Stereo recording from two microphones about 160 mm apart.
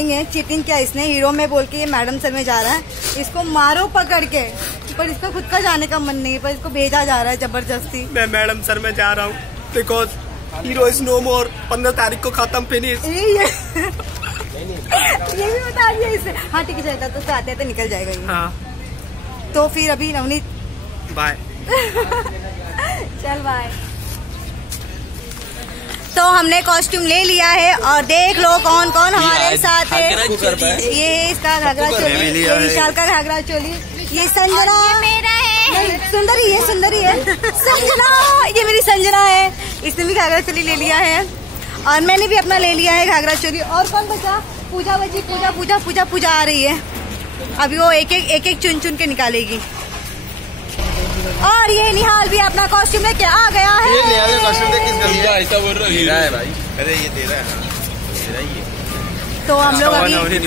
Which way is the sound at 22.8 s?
15° left (ahead or behind).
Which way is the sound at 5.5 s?
10° left (ahead or behind).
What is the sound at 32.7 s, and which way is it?
Speech, 10° left (ahead or behind).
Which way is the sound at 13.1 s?
5° left (ahead or behind).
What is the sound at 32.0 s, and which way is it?
Speech, 25° right (ahead or behind).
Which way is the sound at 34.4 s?
20° left (ahead or behind).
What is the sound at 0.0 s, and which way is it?
Speech, 15° left (ahead or behind).